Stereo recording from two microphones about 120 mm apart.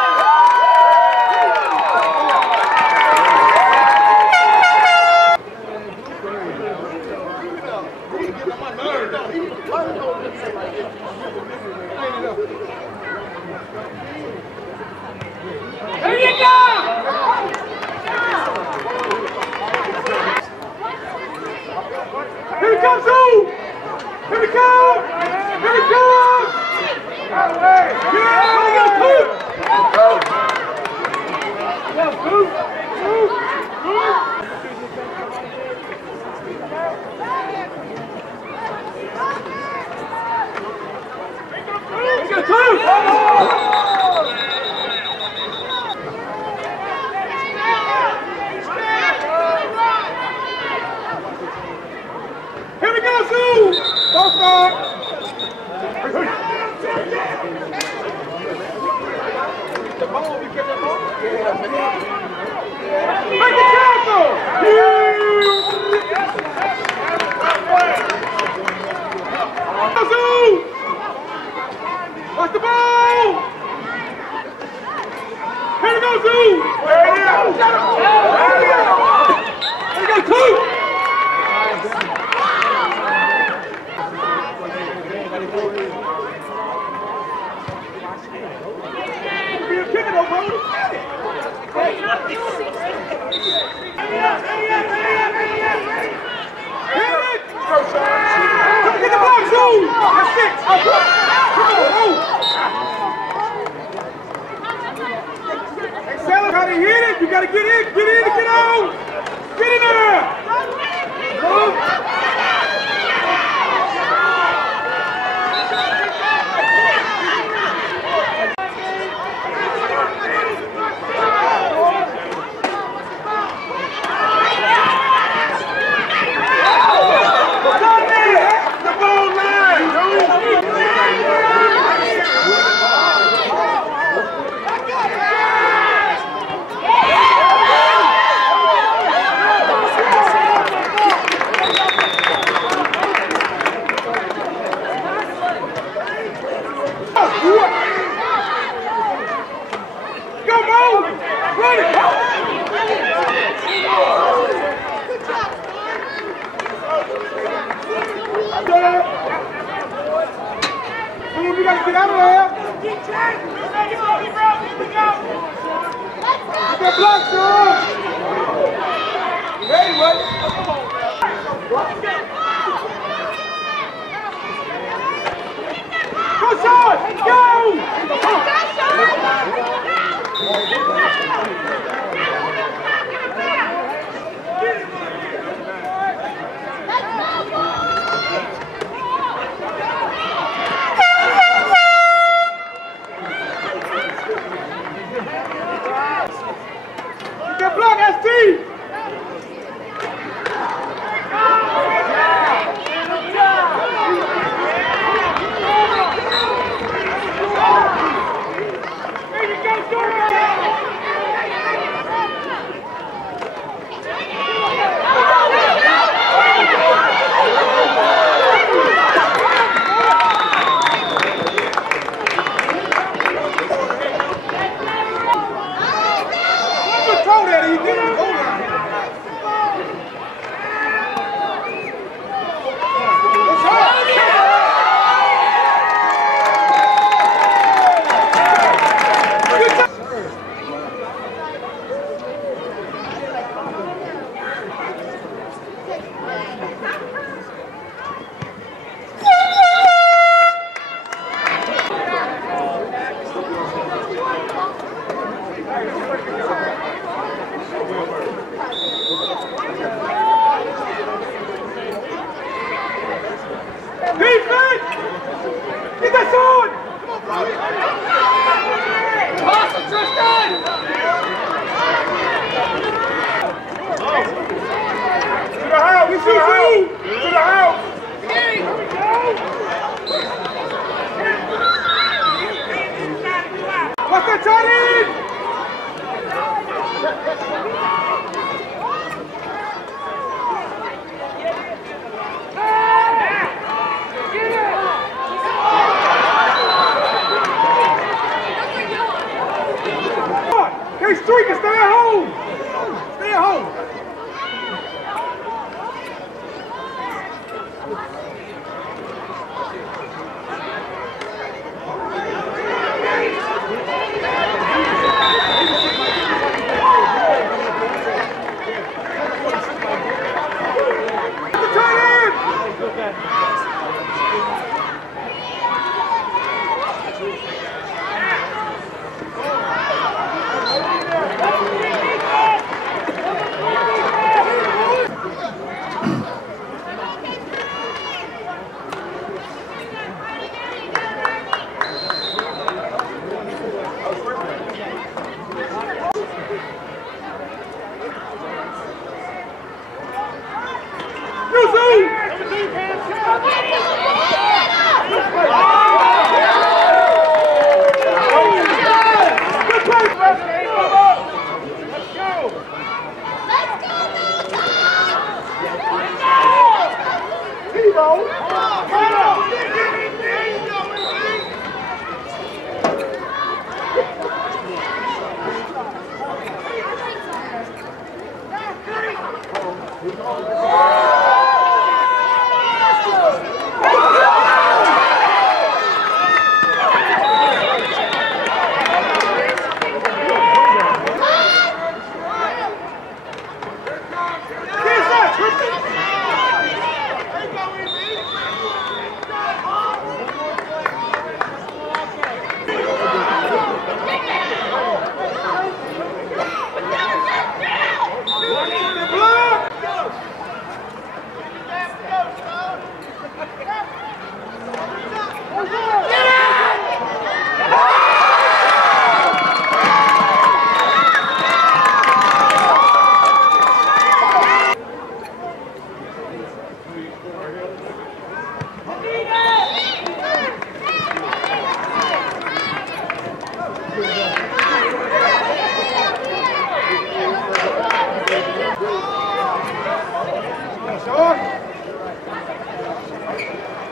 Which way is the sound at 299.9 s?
Centre (ahead or behind).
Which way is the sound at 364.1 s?
30° left (ahead or behind).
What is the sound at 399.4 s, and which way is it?
Run, centre (ahead or behind).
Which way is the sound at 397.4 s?
Centre (ahead or behind).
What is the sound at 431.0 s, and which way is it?
Run, 25° left (ahead or behind).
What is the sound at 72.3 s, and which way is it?
Run, centre (ahead or behind).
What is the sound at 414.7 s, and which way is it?
Run, centre (ahead or behind).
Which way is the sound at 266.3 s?
25° left (ahead or behind).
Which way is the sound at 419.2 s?
5° right (ahead or behind).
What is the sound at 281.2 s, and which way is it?
Chatter, centre (ahead or behind).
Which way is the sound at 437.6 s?
Centre (ahead or behind).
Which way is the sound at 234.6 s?
Centre (ahead or behind).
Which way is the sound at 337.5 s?
Centre (ahead or behind).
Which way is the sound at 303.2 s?
25° left (ahead or behind).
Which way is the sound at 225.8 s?
25° left (ahead or behind).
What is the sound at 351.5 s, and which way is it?
Run, 25° left (ahead or behind).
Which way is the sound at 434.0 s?
25° left (ahead or behind).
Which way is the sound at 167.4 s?
25° left (ahead or behind).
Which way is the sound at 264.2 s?
25° left (ahead or behind).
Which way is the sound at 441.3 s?
Centre (ahead or behind).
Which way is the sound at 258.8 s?
Centre (ahead or behind).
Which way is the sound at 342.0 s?
Centre (ahead or behind).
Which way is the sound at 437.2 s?
25° left (ahead or behind).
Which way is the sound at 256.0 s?
Centre (ahead or behind).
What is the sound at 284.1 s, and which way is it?
Run, 25° left (ahead or behind).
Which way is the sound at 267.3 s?
Centre (ahead or behind).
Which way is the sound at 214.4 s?
5° right (ahead or behind).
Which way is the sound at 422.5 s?
25° left (ahead or behind).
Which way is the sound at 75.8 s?
Centre (ahead or behind).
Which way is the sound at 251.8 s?
Centre (ahead or behind).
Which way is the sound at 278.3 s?
Centre (ahead or behind).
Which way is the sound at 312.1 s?
Centre (ahead or behind).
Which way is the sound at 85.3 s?
Centre (ahead or behind).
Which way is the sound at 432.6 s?
5° right (ahead or behind).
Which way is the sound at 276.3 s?
Centre (ahead or behind).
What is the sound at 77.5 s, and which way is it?
Speech, 25° left (ahead or behind).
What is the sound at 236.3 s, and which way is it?
Crowd, centre (ahead or behind).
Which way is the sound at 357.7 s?
Centre (ahead or behind).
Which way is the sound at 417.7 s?
25° left (ahead or behind).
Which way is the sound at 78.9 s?
Centre (ahead or behind).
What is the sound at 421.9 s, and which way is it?
Crowd, centre (ahead or behind).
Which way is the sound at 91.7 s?
Centre (ahead or behind).